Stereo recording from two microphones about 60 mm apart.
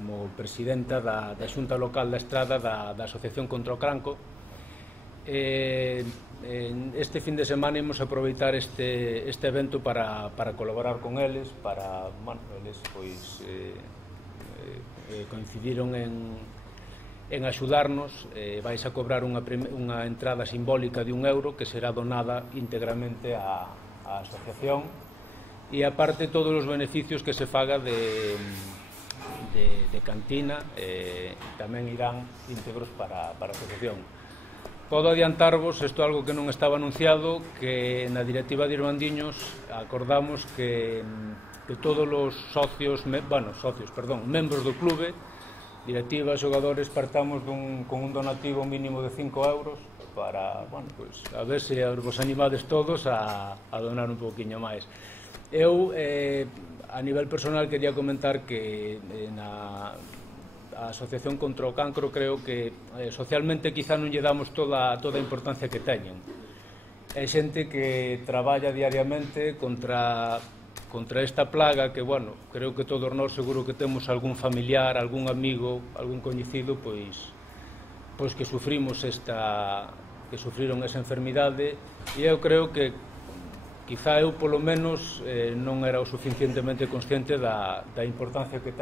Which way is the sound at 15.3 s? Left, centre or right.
Left.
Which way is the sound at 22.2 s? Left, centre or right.
Left.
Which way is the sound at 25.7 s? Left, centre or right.
Left.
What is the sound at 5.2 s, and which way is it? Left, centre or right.
Speech, left.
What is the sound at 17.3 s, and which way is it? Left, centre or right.
A man's voice, left.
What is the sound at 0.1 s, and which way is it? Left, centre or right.
A man's voice, left.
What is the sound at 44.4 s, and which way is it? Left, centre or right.
A man's voice, left.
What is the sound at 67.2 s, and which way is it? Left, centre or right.
A man's voice, left.